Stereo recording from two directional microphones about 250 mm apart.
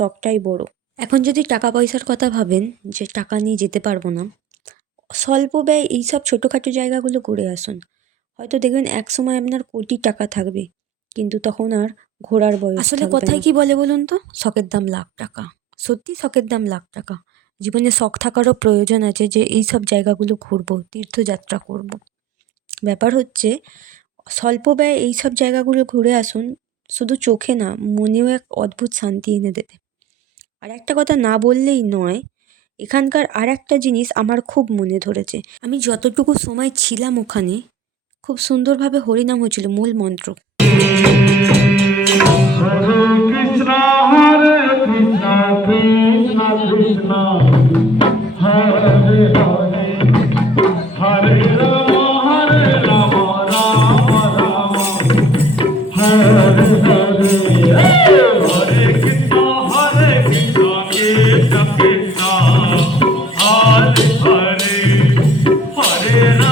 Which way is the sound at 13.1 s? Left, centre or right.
Right.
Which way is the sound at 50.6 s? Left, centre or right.
Left.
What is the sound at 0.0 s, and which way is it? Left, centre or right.
Speech, right.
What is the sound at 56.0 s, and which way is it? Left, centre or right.
Music, centre.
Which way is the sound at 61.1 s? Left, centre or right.
Centre.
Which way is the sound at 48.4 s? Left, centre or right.
Left.